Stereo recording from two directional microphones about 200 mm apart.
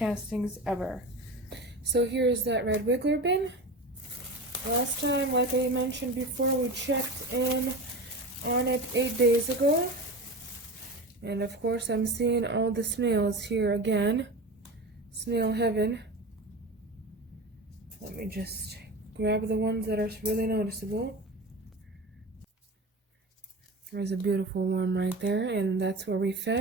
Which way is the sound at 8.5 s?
65° right (ahead or behind).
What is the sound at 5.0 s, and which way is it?
Speech, 60° right (ahead or behind).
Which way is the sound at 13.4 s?
60° right (ahead or behind).